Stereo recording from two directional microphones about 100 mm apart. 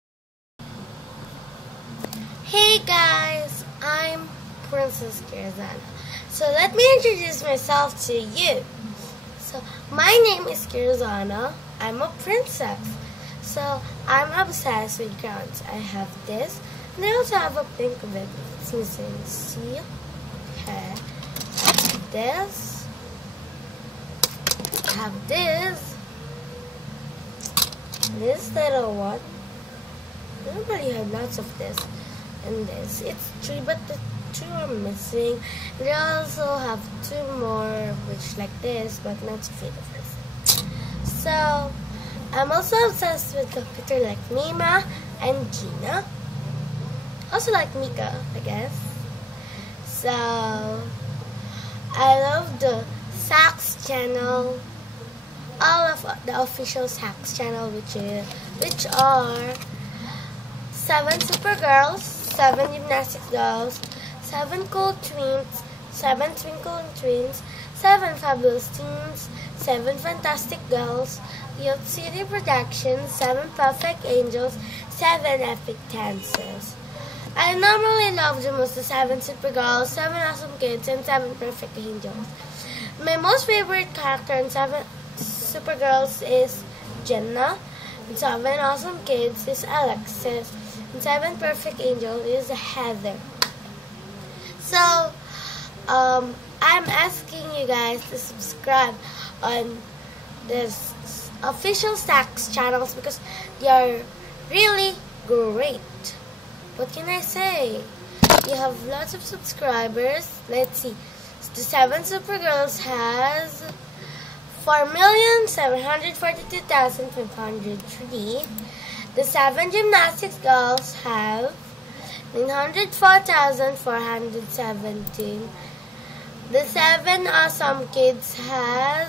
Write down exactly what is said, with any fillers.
Hey guys, I'm Princess Kirzana. So let me introduce myself to you. So my name is Kirzana. I'm a princess. So I'm obsessed with crowns. I have this, and I also have a pink wig. It's missing. See? Okay. This. I have this. This little one. Everybody have lots of this. And this. It's three, but the two are missing. And I also have two more, which like this, but not to fit this. So I'm also obsessed with computer like Mima and Gina. Also like Mika, I guess. So I love the Sax channel. All of the official Sax channel, which is which are seven Supergirls, seven Gymnastics Dolls, seven Cool Twins, seven Twinkle Twins, seven Fabulous Teens, seven Fantastic Girls, Youth City Productions, seven Perfect Angels, seven Epic Dancers. I normally love the most the seven Supergirls, seven Awesome Kids, and seven Perfect Angels. My most favorite character in seven Supergirls is Jenna, and seven Awesome Kids is Alexis, and seven Perfect Angels is Heather. So, um, I'm asking you guys to subscribe on this official Sax channels because they are really great. What can I say? You have lots of subscribers. Let's see. The seven Supergirls has four million seven hundred forty-two thousand five hundred three. The seven Gymnastics Girls have nine hundred four thousand four hundred seventeen. The seven Awesome Kids has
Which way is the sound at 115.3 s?
Centre (ahead or behind).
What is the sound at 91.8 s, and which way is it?
A woman's voice, centre (ahead or behind).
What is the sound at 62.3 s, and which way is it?
A woman's voice, 35° right (ahead or behind).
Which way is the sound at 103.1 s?
Centre (ahead or behind).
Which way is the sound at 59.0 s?
30° right (ahead or behind).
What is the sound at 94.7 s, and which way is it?
A child's voice, 5° left (ahead or behind).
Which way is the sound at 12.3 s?
25° right (ahead or behind).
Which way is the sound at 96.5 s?
Centre (ahead or behind).